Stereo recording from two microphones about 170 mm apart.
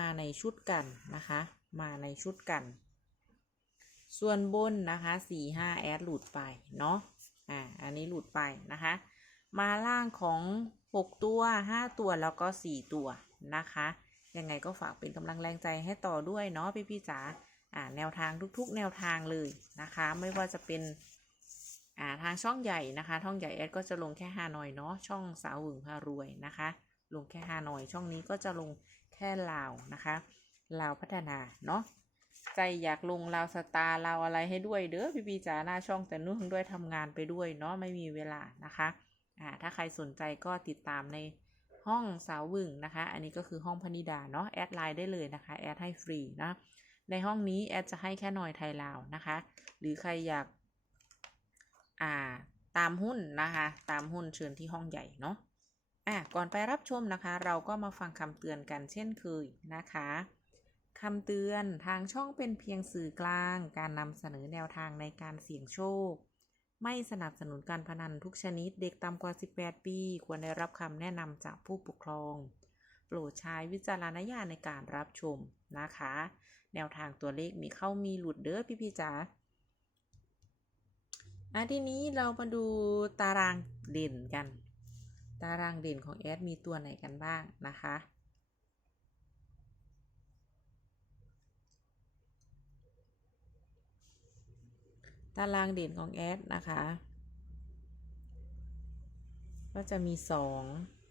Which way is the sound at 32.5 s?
5° left (ahead or behind).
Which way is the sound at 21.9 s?
Centre (ahead or behind).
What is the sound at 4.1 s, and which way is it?
Speech, 30° left (ahead or behind).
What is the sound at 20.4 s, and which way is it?
Speech, 10° left (ahead or behind).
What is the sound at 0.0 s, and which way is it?
Speech, 30° left (ahead or behind).